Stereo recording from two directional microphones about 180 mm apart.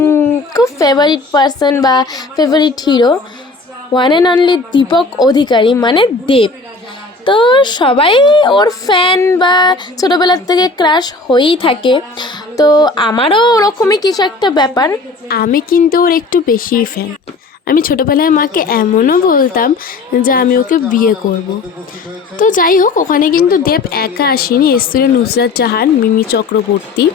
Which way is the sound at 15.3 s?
55° left (ahead or behind).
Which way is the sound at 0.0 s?
15° left (ahead or behind).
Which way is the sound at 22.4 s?
50° left (ahead or behind).